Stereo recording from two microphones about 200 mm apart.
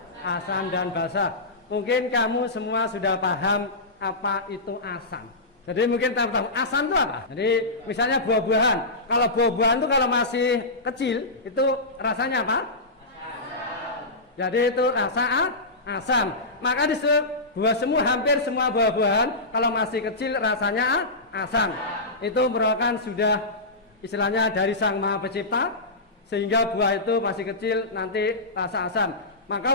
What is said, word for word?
Asan dan basah. Mungkin kamu semua sudah paham apa itu asan. Jadi mungkin tahu-tahu asan itu apa? Jadi misalnya buah-buahan. Kalau buah-buahan itu kalau masih kecil itu rasanya apa? Asam. Jadi itu rasa asam. Maka di buah semua hampir semua buah-buahan kalau masih kecil rasanya asam. Itu merupakan sudah istilahnya dari Sang Maha Pencipta, sehingga buah itu masih kecil nanti rasa asam. Maka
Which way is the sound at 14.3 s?
55° left (ahead or behind).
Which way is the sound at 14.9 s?
60° left (ahead or behind).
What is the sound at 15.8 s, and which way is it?
A man's voice, 60° left (ahead or behind).